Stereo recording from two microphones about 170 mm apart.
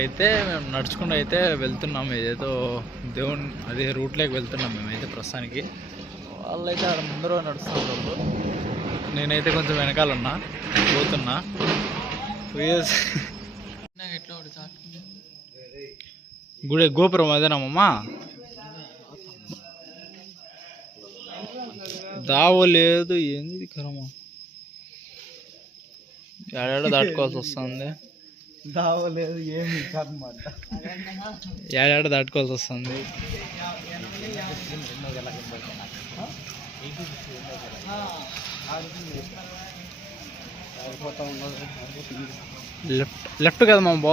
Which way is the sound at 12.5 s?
20° left (ahead or behind).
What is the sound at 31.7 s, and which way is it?
Speech, 30° left (ahead or behind).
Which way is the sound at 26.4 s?
10° left (ahead or behind).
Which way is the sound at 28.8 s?
50° right (ahead or behind).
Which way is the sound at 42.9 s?
20° left (ahead or behind).